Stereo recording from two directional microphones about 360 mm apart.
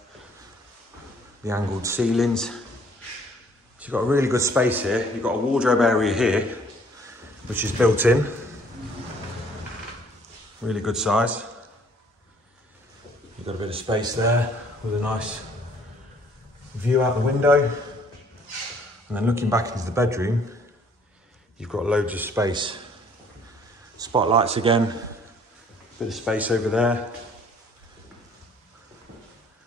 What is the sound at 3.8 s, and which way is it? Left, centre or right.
Speech, centre.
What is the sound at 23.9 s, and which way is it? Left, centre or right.
Speech, centre.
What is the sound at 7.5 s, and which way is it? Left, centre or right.
Speech, centre.